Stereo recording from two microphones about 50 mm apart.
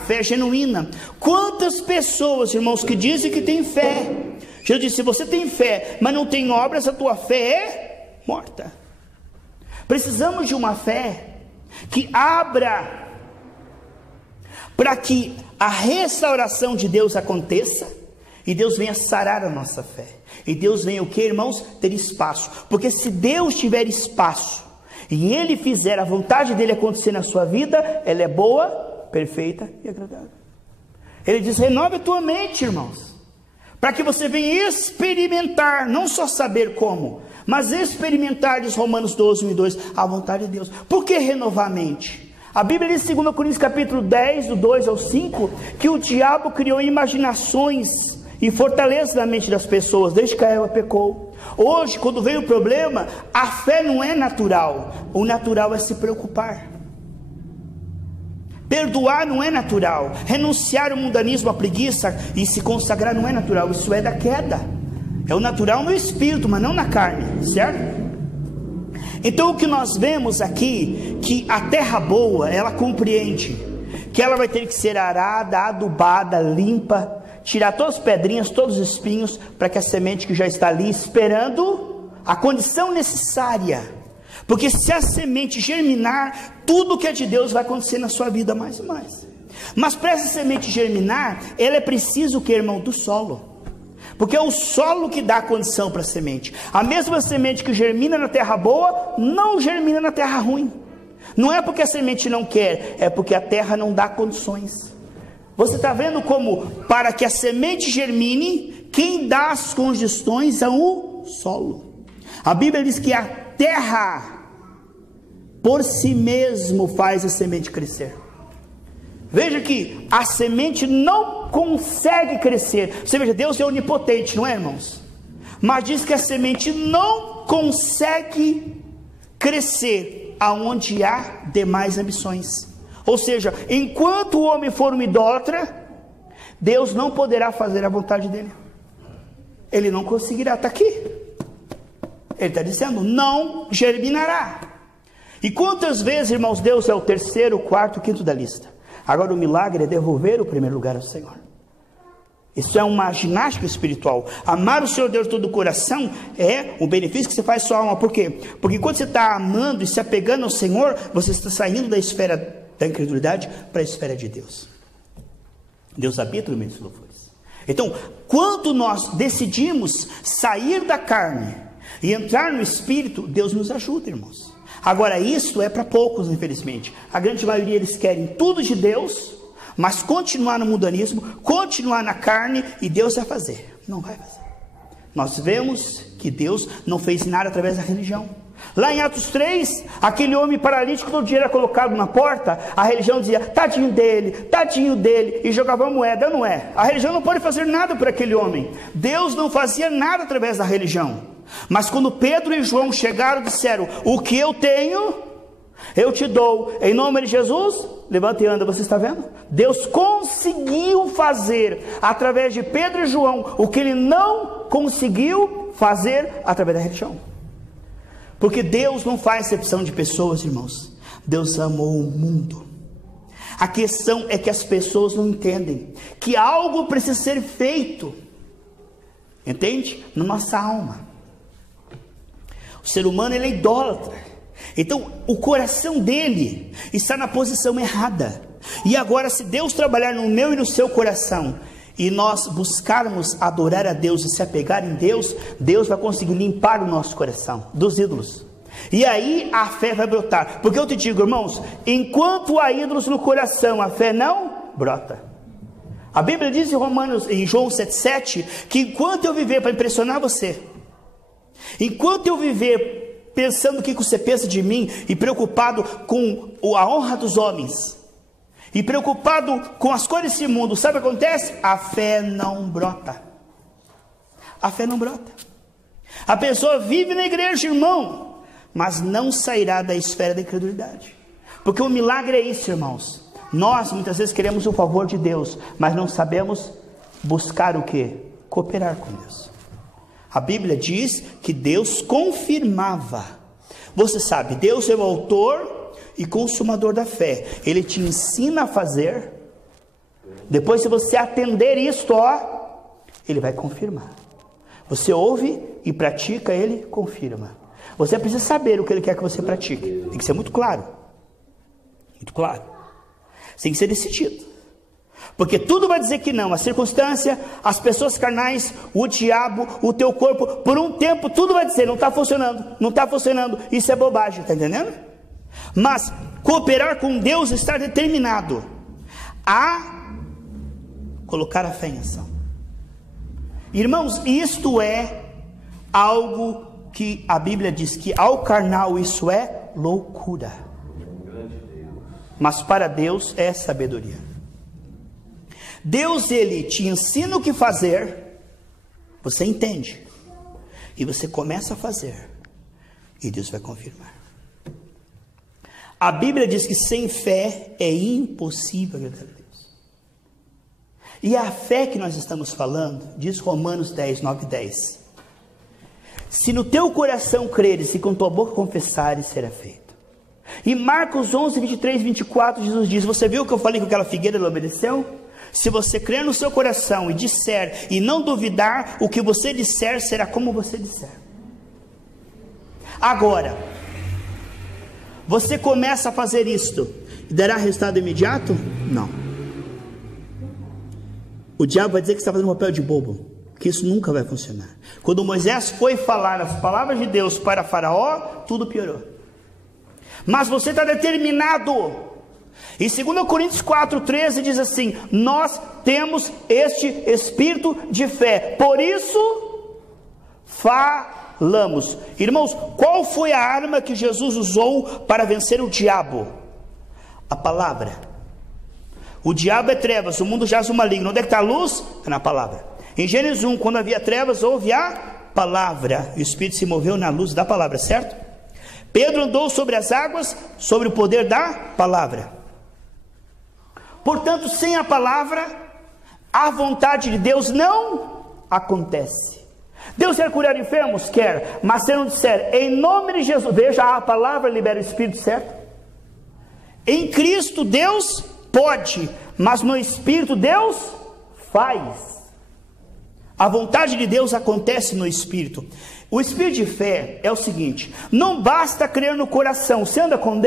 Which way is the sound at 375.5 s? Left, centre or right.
Centre.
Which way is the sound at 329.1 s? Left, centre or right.
Centre.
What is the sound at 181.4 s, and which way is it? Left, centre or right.
A man's voice, left.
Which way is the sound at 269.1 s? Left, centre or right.
Centre.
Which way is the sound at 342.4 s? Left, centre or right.
Left.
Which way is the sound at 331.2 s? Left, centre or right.
Centre.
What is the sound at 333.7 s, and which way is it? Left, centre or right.
A man's voice, left.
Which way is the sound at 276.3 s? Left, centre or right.
Centre.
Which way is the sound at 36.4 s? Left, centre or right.
Left.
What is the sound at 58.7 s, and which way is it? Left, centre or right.
A man's voice, centre.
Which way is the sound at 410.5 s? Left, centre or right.
Left.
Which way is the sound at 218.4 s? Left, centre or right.
Left.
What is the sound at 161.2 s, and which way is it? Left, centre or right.
A man's voice, centre.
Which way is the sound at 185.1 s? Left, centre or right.
Left.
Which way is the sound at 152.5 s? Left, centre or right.
Left.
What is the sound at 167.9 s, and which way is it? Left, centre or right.
A man's voice, centre.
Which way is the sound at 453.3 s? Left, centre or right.
Left.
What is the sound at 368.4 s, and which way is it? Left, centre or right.
A man's voice, left.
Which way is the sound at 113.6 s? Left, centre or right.
Centre.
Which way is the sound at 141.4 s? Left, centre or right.
Centre.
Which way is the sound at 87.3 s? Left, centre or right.
Left.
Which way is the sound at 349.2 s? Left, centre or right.
Left.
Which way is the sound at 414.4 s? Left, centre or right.
Centre.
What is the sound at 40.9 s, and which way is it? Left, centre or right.
A man's voice, centre.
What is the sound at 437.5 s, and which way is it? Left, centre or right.
A woman's voice, left.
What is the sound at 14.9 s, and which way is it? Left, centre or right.
A man's voice, centre.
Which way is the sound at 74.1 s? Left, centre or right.
Left.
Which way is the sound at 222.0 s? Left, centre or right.
Left.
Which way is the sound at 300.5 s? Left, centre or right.
Centre.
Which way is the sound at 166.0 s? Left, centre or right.
Left.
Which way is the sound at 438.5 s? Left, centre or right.
Left.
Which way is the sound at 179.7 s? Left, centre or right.
Centre.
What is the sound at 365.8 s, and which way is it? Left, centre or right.
A man's voice, left.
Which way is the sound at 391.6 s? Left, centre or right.
Centre.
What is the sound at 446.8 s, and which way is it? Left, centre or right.
A man's voice, centre.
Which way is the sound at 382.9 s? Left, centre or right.
Centre.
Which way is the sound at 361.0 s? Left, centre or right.
Left.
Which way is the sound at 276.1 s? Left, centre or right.
Centre.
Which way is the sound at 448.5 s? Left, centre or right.
Centre.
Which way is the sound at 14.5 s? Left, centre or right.
Left.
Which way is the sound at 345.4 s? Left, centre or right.
Centre.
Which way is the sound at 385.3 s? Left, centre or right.
Centre.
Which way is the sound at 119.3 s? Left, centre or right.
Left.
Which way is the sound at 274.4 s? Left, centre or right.
Left.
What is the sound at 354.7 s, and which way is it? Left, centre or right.
Rowboat, right.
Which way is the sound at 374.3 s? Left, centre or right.
Left.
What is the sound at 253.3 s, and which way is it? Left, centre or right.
A man's voice, left.